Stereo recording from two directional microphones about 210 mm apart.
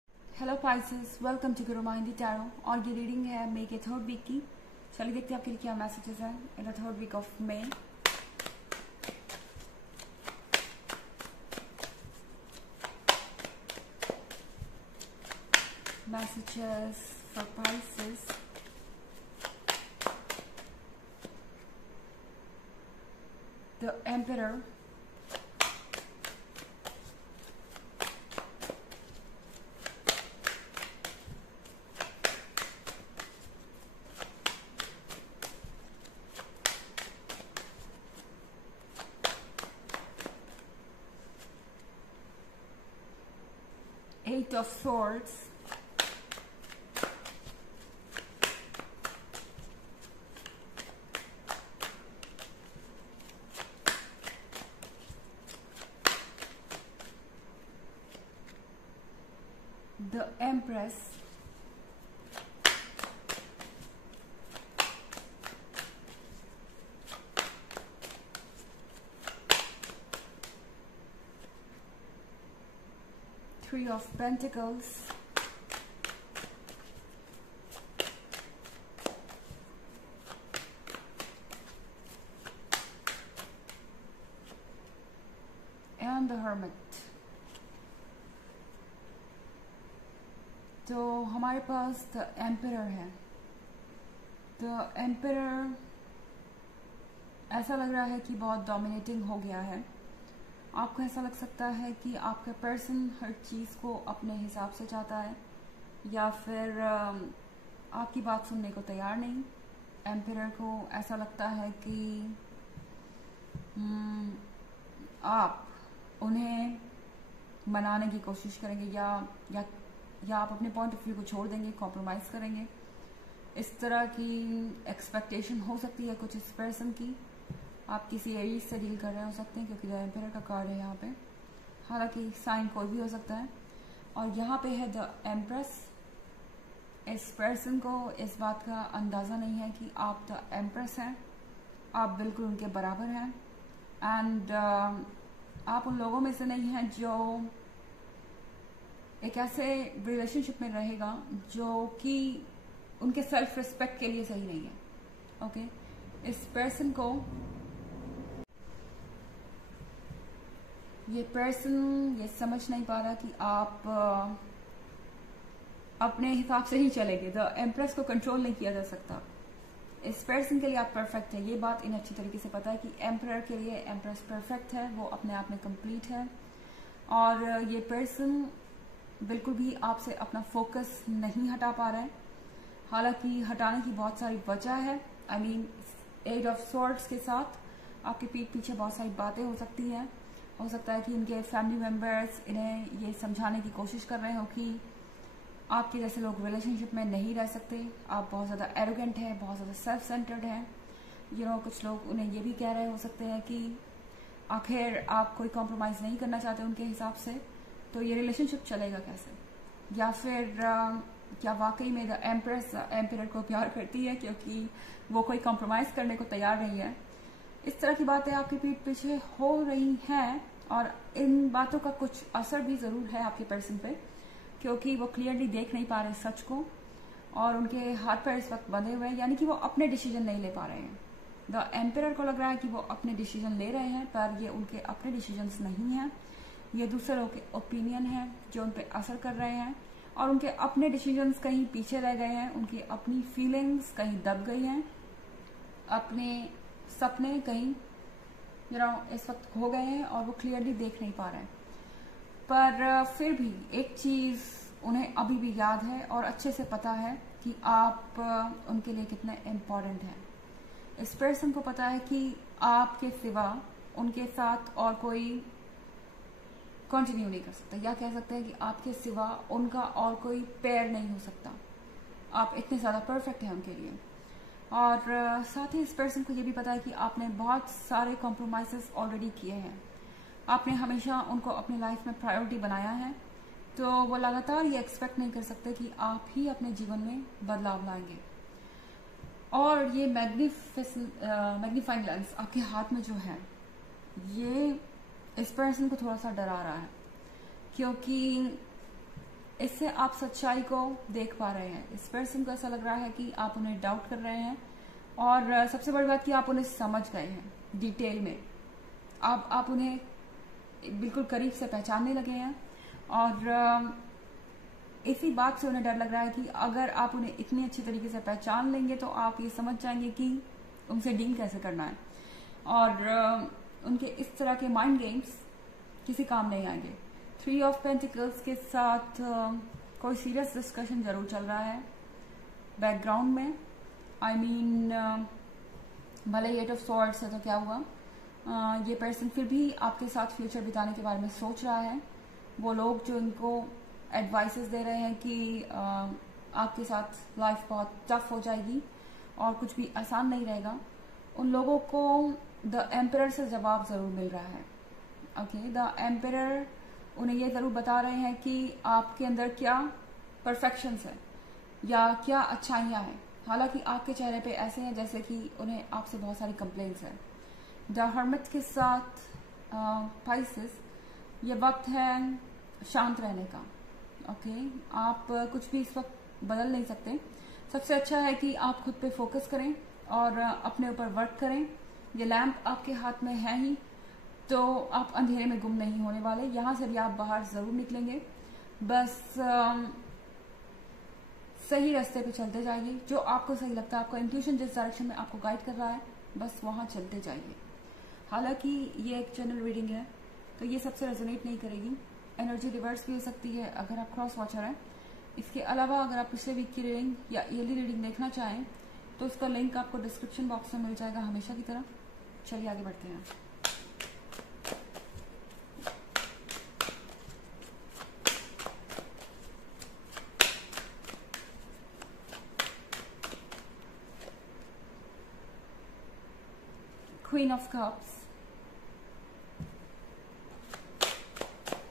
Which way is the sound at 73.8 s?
10° right (ahead or behind).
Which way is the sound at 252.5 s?
15° right (ahead or behind).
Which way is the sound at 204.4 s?
15° right (ahead or behind).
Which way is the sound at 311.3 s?
15° right (ahead or behind).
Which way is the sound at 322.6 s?
25° right (ahead or behind).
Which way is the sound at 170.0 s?
15° right (ahead or behind).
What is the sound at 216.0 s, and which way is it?
A woman's voice, 15° right (ahead or behind).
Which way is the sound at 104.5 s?
15° right (ahead or behind).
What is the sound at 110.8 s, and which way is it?
A woman's voice, 15° right (ahead or behind).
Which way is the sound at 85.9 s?
10° right (ahead or behind).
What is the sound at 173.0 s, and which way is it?
A woman's voice, 10° right (ahead or behind).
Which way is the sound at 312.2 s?
15° right (ahead or behind).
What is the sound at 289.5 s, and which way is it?
A woman's voice, 10° right (ahead or behind).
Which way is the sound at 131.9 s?
15° right (ahead or behind).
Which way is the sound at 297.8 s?
15° right (ahead or behind).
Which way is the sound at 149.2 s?
15° right (ahead or behind).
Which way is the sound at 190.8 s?
15° right (ahead or behind).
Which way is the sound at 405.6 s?
15° right (ahead or behind).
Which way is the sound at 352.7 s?
15° right (ahead or behind).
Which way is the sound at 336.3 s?
15° right (ahead or behind).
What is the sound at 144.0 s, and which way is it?
A woman's voice, 15° right (ahead or behind).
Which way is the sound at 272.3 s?
20° right (ahead or behind).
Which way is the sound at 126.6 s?
15° right (ahead or behind).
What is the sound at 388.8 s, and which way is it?
A woman's voice, 15° right (ahead or behind).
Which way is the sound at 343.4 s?
15° right (ahead or behind).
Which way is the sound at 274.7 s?
15° right (ahead or behind).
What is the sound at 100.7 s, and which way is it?
A woman's voice, 15° right (ahead or behind).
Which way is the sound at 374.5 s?
20° right (ahead or behind).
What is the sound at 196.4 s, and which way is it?
A woman's voice, 15° right (ahead or behind).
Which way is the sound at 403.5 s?
15° right (ahead or behind).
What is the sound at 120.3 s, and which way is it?
A woman's voice, 15° right (ahead or behind).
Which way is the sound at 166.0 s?
15° right (ahead or behind).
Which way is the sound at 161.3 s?
15° right (ahead or behind).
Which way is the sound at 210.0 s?
15° right (ahead or behind).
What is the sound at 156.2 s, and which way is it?
A woman's voice, 20° right (ahead or behind).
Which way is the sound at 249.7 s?
15° right (ahead or behind).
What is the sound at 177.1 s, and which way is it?
A woman's voice, 15° right (ahead or behind).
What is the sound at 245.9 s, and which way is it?
A woman's voice, 15° right (ahead or behind).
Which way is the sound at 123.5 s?
15° right (ahead or behind).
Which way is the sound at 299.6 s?
15° right (ahead or behind).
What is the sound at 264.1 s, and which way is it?
A woman's voice, 15° right (ahead or behind).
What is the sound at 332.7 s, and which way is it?
A woman's voice, 15° right (ahead or behind).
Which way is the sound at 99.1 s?
15° right (ahead or behind).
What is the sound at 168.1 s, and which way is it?
A woman's voice, 15° right (ahead or behind).